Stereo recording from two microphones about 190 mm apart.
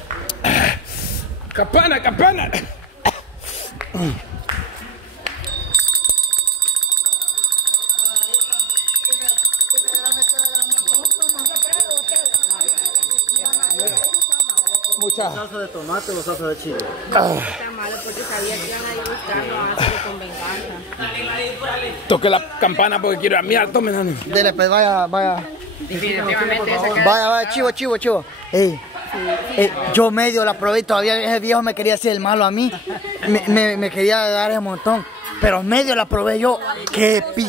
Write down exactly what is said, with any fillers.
Kapana, kapana. Mucha salsa de tomate o salsa de chile. Ah. Está malo porque sabía que iban a ir buscando a hacerlo con venganza. Toque la campana porque quiero ir a mi alto, menano. Dele, pues vaya, vaya. Definitivamente esa cara. Vaya, vaya, chivo, chivo, chivo. Ey, sí, sí, ey, yo medio la probé y todavía ese viejo me quería hacer el malo a mí. Me, me, me quería dar ese montón. Pero medio la probé yo. Qué pi.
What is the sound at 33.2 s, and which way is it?
Speech, 15° left (ahead or behind).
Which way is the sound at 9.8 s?
15° right (ahead or behind).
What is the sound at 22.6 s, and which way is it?
A man's voice, 40° left (ahead or behind).